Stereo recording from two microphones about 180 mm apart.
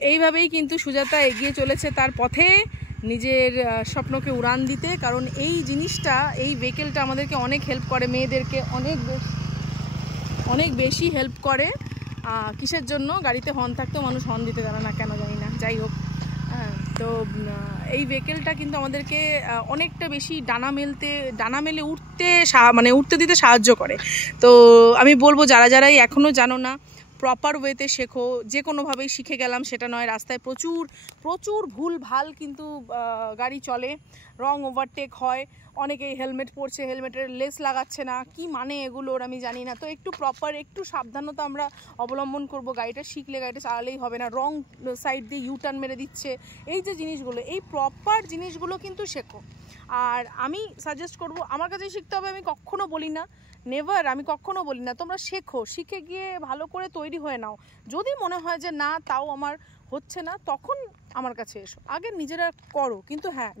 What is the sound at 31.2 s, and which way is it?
Speech, centre (ahead or behind).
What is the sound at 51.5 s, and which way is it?
A woman's voice, centre (ahead or behind).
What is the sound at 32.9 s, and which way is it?
Speech, 15° left (ahead or behind).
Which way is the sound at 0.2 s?
70° left (ahead or behind).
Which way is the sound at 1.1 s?
20° left (ahead or behind).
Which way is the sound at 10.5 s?
30° left (ahead or behind).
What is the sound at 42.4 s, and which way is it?
A woman's voice, 10° left (ahead or behind).